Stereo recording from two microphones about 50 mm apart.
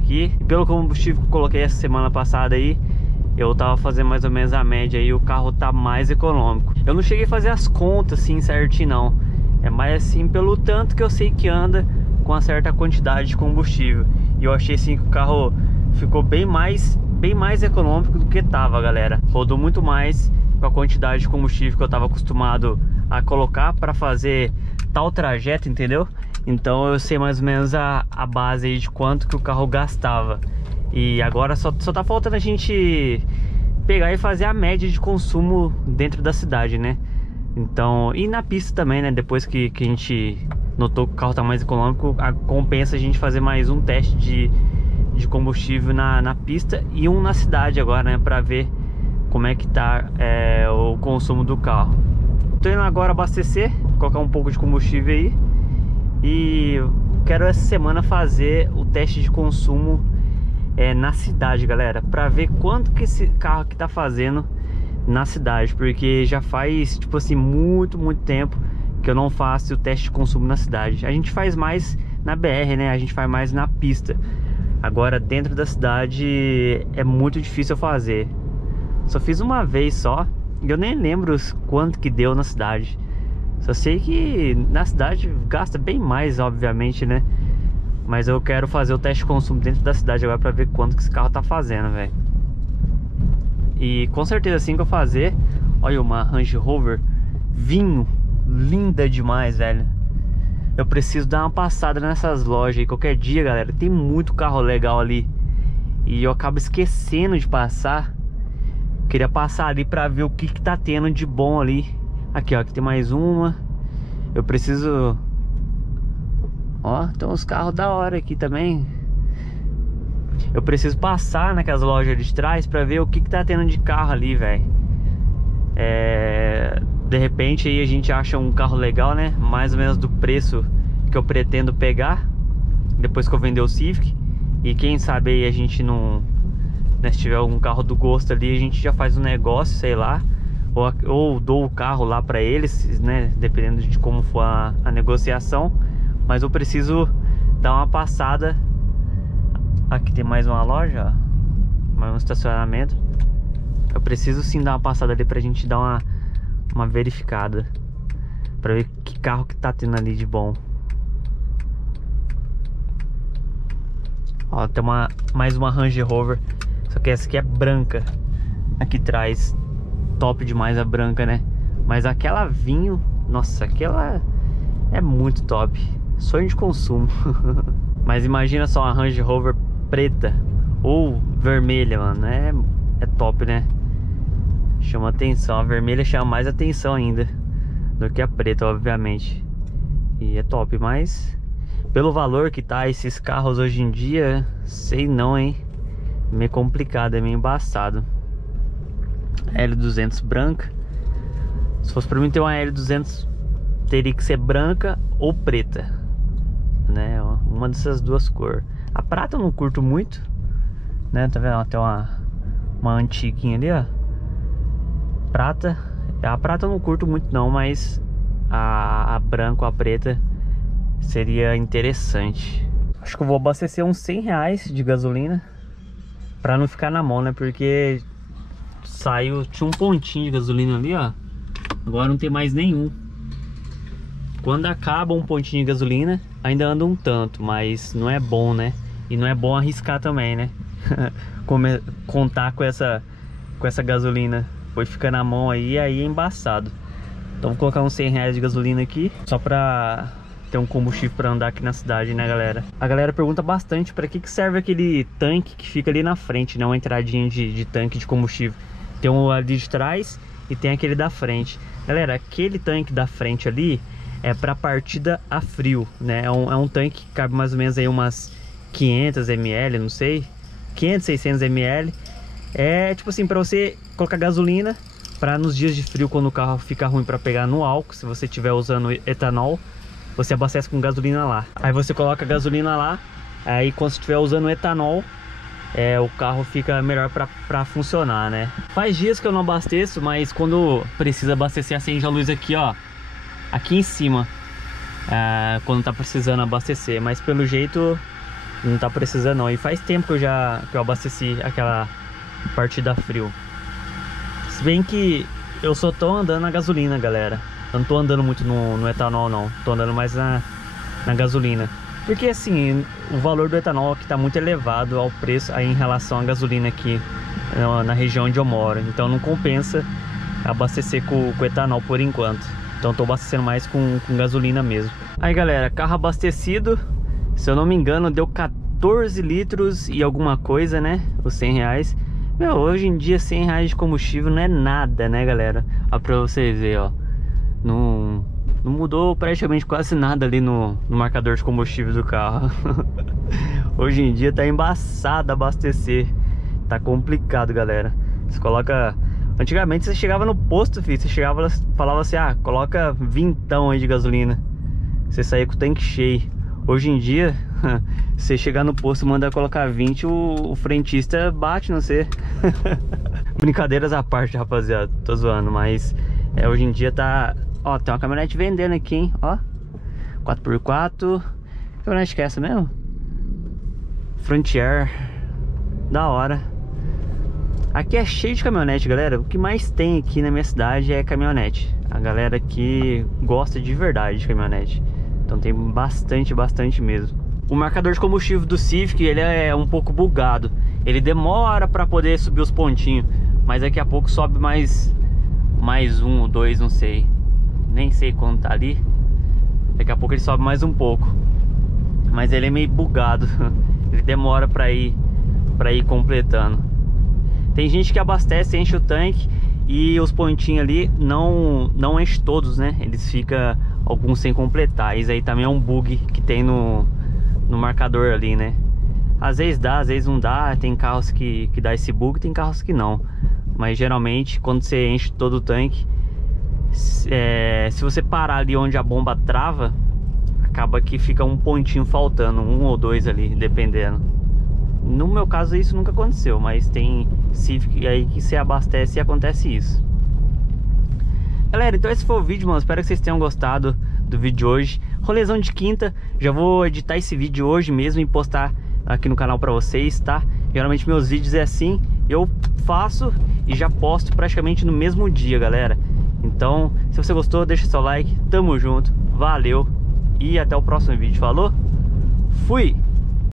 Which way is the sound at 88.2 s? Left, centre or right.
Centre.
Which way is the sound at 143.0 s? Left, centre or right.
Centre.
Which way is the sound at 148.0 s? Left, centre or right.
Centre.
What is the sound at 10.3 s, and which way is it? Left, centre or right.
Speech, centre.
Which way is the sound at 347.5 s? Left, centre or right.
Centre.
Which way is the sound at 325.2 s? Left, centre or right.
Centre.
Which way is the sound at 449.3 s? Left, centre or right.
Centre.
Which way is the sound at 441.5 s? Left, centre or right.
Centre.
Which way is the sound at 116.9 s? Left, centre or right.
Centre.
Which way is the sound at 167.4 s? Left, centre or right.
Centre.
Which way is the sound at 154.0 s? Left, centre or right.
Centre.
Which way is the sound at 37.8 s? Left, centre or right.
Centre.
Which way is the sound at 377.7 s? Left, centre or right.
Centre.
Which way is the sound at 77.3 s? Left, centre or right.
Centre.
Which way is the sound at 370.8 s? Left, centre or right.
Centre.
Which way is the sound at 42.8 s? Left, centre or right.
Centre.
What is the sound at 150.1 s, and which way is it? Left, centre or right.
Speech, centre.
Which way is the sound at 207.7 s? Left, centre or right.
Centre.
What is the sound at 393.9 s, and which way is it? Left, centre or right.
Speech, centre.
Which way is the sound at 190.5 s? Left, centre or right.
Centre.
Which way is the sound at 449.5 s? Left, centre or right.
Centre.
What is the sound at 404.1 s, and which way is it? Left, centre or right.
Speech, centre.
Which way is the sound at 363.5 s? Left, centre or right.
Centre.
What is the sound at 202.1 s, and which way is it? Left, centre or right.
Speech, centre.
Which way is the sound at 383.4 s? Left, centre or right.
Centre.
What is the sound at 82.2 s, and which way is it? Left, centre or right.
Speech, centre.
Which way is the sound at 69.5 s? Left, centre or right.
Centre.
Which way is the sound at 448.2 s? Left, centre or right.
Centre.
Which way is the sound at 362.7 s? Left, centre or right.
Centre.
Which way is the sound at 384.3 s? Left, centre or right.
Centre.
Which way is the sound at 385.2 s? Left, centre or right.
Centre.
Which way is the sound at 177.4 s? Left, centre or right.
Centre.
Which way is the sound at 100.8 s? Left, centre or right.
Centre.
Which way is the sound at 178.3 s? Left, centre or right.
Centre.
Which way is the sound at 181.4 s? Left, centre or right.
Centre.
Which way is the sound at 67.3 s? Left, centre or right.
Centre.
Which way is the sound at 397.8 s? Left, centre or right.
Centre.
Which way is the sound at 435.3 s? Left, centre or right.
Centre.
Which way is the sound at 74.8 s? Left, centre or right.
Centre.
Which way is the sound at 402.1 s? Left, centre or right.
Centre.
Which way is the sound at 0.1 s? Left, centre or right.
Centre.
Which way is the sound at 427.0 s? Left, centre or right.
Centre.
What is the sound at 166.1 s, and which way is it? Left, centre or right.
Speech, centre.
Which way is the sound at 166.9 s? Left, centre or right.
Centre.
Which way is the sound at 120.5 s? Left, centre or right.
Centre.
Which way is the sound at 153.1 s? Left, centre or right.
Centre.